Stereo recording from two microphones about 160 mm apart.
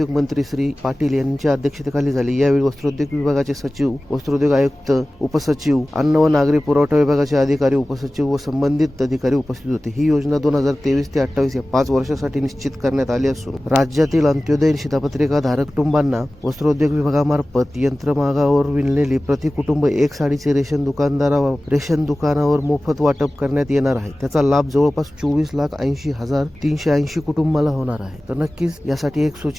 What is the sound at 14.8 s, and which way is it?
Speech, centre (ahead or behind).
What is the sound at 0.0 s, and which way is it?
Speech, centre (ahead or behind).